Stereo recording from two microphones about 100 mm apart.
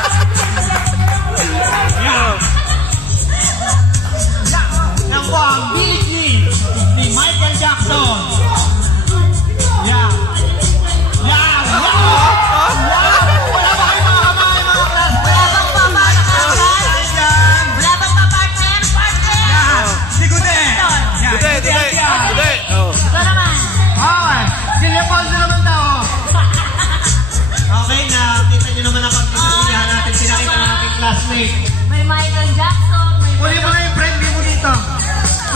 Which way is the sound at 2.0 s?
20° left (ahead or behind).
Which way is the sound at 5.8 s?
55° left (ahead or behind).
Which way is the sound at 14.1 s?
40° left (ahead or behind).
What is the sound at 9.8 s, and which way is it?
Music, 55° left (ahead or behind).